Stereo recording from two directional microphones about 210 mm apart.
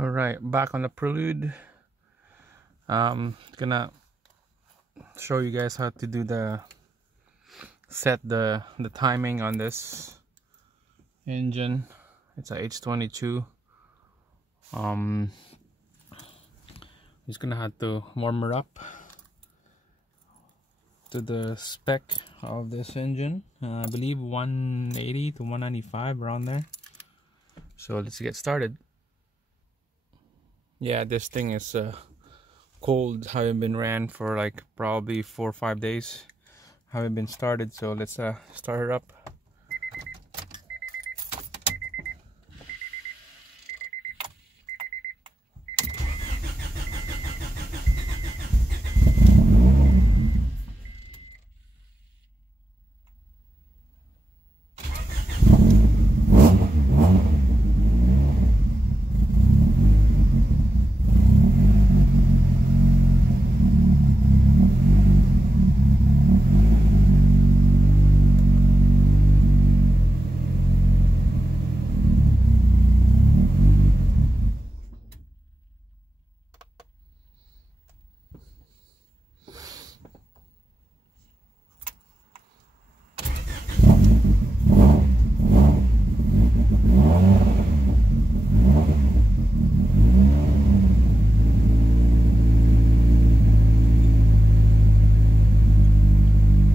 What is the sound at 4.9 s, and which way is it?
Speech, 10° right (ahead or behind).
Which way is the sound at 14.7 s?
5° left (ahead or behind).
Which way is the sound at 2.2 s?
10° right (ahead or behind).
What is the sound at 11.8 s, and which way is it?
Speech, 10° right (ahead or behind).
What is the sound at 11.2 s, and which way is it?
Speech, 30° right (ahead or behind).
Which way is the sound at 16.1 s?
25° left (ahead or behind).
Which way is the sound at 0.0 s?
10° right (ahead or behind).